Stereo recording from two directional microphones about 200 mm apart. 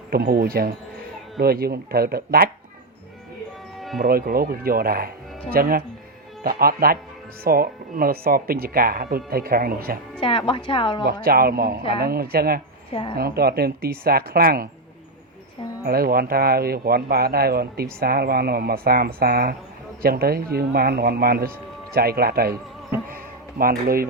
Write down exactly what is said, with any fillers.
trồng hù chẳng đôi dương thở đách rồi của lỗ của giò đài chẳng á ta ót đách so nó so pin chỉ cả đôi thấy khang nữa chẳng cha bó chào bó chào mỏng anh nó chẳng á nó cho thêm tì xa khăng lấy quán tha quán ba đây quán tì xa quán mà xa mà xa chẳng tới dương man quán man chạy lạt rồi man lui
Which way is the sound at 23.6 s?
45° right (ahead or behind).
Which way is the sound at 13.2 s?
50° right (ahead or behind).